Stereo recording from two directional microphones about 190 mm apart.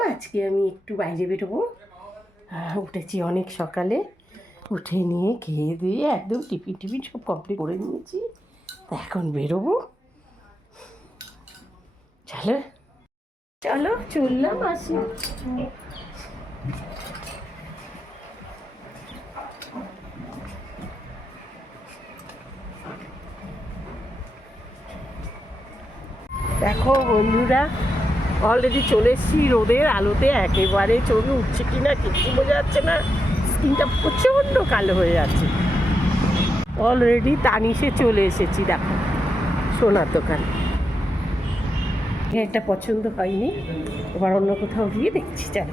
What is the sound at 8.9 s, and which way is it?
Speech, centre (ahead or behind).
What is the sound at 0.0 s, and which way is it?
Speech, 5° left (ahead or behind).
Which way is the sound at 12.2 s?
5° left (ahead or behind).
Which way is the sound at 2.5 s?
Centre (ahead or behind).